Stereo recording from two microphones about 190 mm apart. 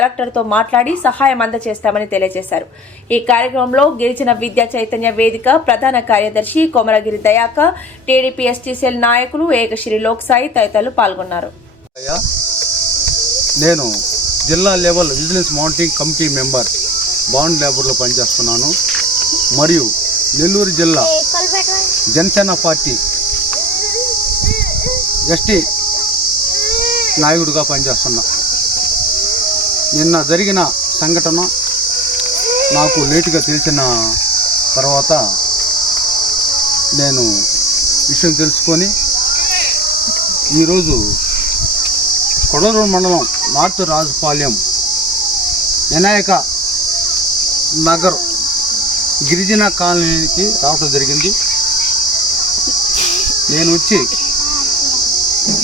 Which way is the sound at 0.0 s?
10° left (ahead or behind).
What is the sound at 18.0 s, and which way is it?
Insect, 15° right (ahead or behind).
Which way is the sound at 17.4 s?
20° right (ahead or behind).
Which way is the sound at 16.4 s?
10° right (ahead or behind).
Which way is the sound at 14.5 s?
20° right (ahead or behind).